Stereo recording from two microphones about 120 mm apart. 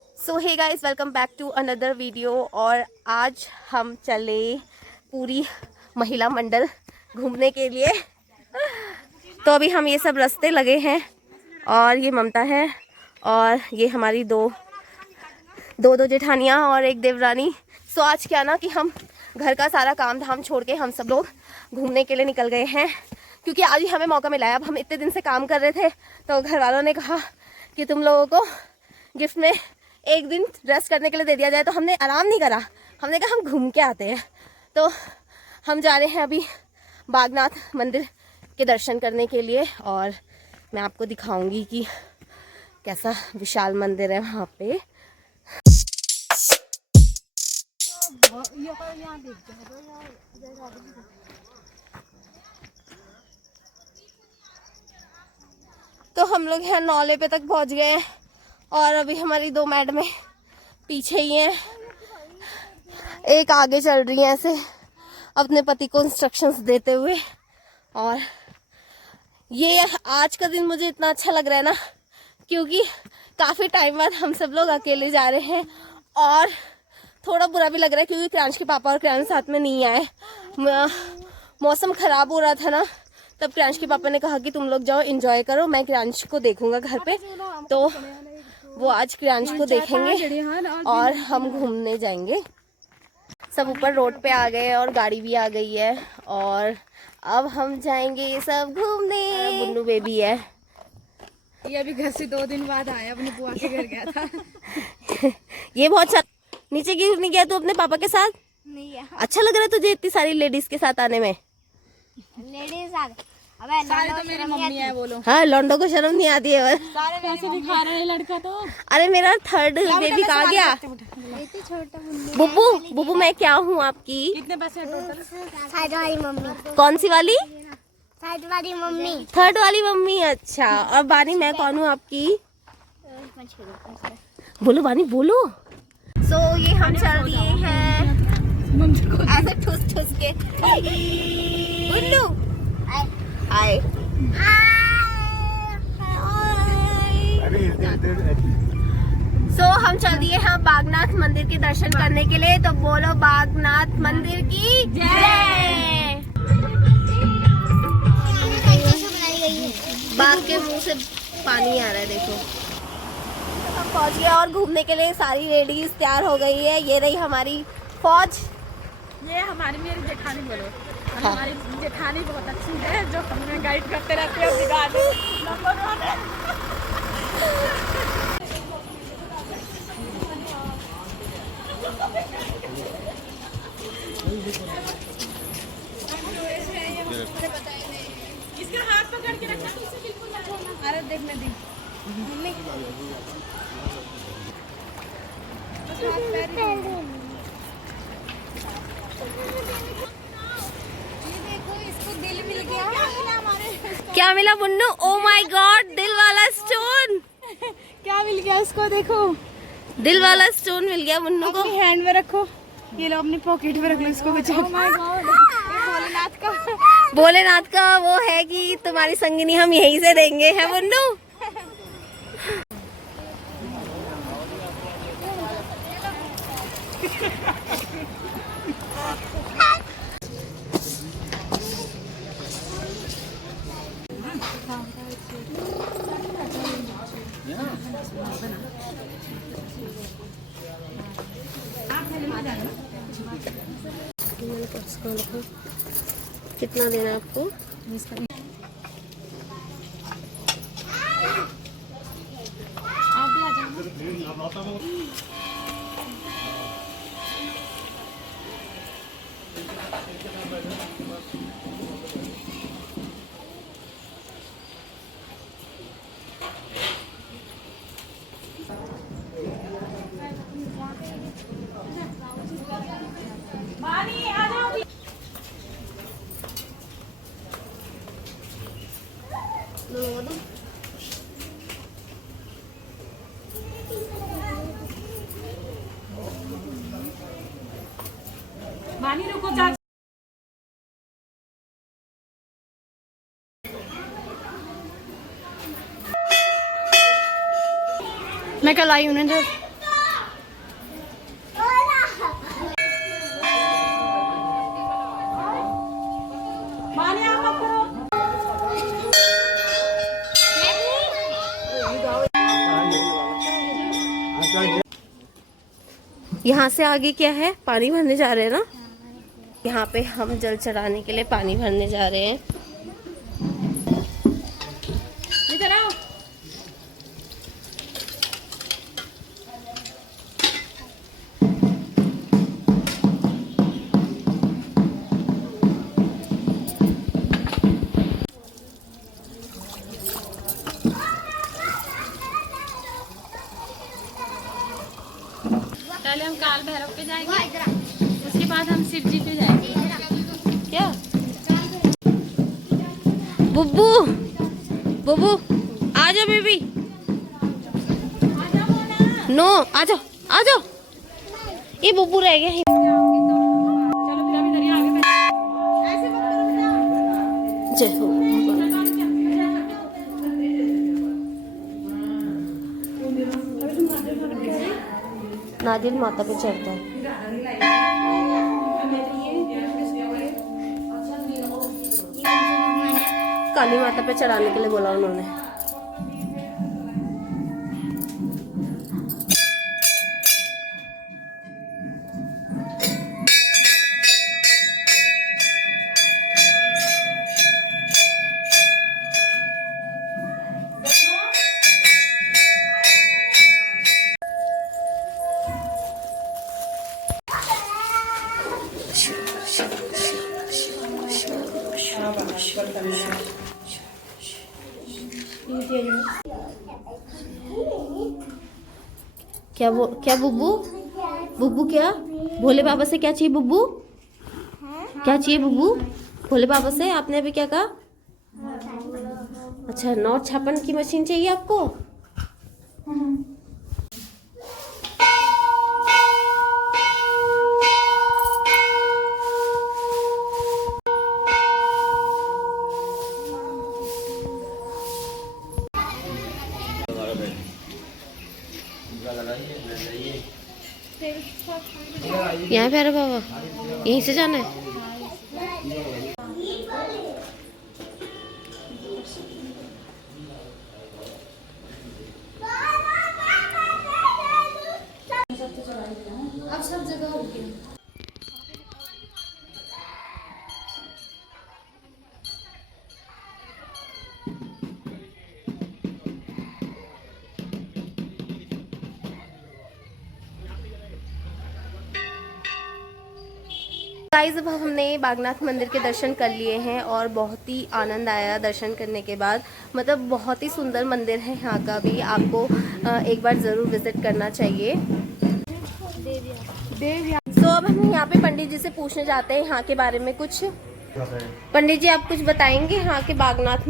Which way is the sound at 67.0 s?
50° right (ahead or behind).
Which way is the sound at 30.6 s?
25° right (ahead or behind).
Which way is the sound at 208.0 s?
55° right (ahead or behind).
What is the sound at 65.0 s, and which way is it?
A woman's voice, 45° left (ahead or behind).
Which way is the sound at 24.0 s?
5° right (ahead or behind).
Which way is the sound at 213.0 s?
70° right (ahead or behind).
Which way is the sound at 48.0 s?
Centre (ahead or behind).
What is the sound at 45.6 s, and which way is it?
Music, centre (ahead or behind).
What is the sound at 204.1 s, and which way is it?
A woman's voice, 10° right (ahead or behind).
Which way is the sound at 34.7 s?
25° right (ahead or behind).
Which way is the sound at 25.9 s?
20° right (ahead or behind).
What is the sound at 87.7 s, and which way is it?
A woman's voice, 60° right (ahead or behind).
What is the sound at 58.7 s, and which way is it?
A woman's voice, 60° right (ahead or behind).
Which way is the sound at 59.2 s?
35° right (ahead or behind).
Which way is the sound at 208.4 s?
35° right (ahead or behind).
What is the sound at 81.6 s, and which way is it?
A woman's voice, 45° right (ahead or behind).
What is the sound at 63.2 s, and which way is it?
A child's voice, 25° left (ahead or behind).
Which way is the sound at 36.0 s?
25° right (ahead or behind).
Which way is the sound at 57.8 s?
40° right (ahead or behind).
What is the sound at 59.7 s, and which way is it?
A woman's voice, 45° right (ahead or behind).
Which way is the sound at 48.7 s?
5° right (ahead or behind).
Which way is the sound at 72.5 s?
45° right (ahead or behind).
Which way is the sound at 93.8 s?
25° right (ahead or behind).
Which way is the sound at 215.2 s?
10° right (ahead or behind).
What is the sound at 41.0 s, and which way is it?
Speech, 25° right (ahead or behind).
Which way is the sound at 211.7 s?
50° right (ahead or behind).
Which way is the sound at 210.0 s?
5° right (ahead or behind).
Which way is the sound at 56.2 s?
50° right (ahead or behind).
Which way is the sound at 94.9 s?
30° right (ahead or behind).